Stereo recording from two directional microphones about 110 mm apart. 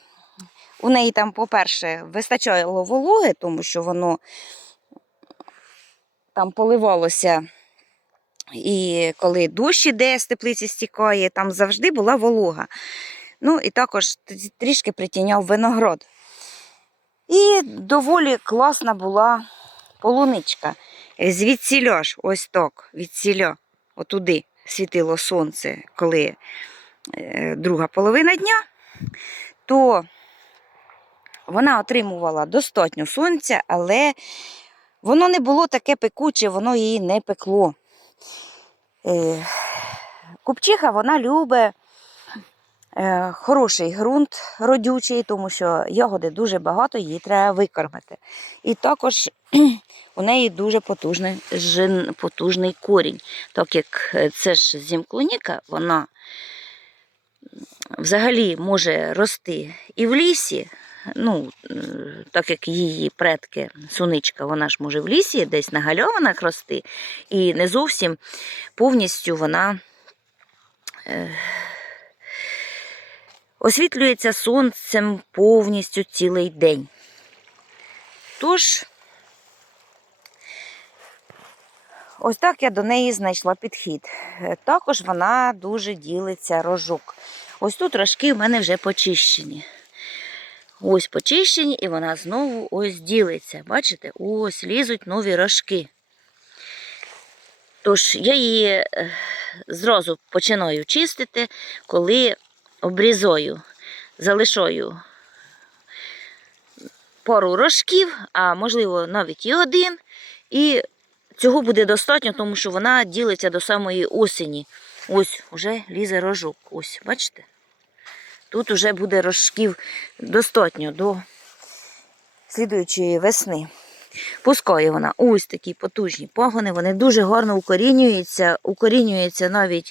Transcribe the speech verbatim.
У неї там, по-перше, вистачало вологи, тому що воно там поливалося. І коли дощ іде, з теплиці стікає, там завжди була волога. Ну і також трішки притіняв виноград. І доволі класна була полуничка. Звідсіля ж, ось так, відсіля, отуди світило сонце, коли е, друга половина дня, то вона отримувала достатньо сонця, але воно не було таке пекуче, воно її не пекло. Е, купчиха, вона любить е, хороший ґрунт родючий, тому що ягоди дуже багато, її треба викормити. І також у неї дуже потужний, жин, потужний корінь. Так як це ж земклоніка, вона взагалі може рости і в лісі, ну, так як її предки, суничка, вона ж може в лісі, десь на гальованах рости, і не зовсім повністю вона е, освітлюється сонцем повністю цілий день. Тож, ось так я до неї знайшла підхід. Також вона дуже ділиться рожок. Ось тут рожки в мене вже почищені. Ось почищені, і вона знову ось ділиться. Бачите? Ось лізуть нові рожки. Тож я її зразу починаю чистити, коли обрізаю, залишаю пару рожків, а можливо навіть і один. І цього буде достатньо, тому що вона ділиться до самої осені. Ось уже лізе рожок. Ось, бачите? Тут вже буде рожків достатньо до слідуючої весни. Пускає вона ось такі потужні пагони, вони дуже гарно укорінюються, укорінюються навіть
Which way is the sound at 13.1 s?
25° left (ahead or behind).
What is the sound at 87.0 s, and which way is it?
Speech, 30° left (ahead or behind).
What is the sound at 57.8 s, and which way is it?
Speech, 5° left (ahead or behind).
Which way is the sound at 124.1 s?
55° left (ahead or behind).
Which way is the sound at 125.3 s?
10° left (ahead or behind).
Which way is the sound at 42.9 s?
15° left (ahead or behind).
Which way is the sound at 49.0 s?
50° left (ahead or behind).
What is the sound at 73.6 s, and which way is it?
Speech, 20° left (ahead or behind).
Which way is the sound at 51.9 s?
10° right (ahead or behind).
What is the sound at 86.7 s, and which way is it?
Speech, 45° left (ahead or behind).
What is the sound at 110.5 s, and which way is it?
Speech, 30° left (ahead or behind).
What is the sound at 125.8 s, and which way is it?
Speech, 5° right (ahead or behind).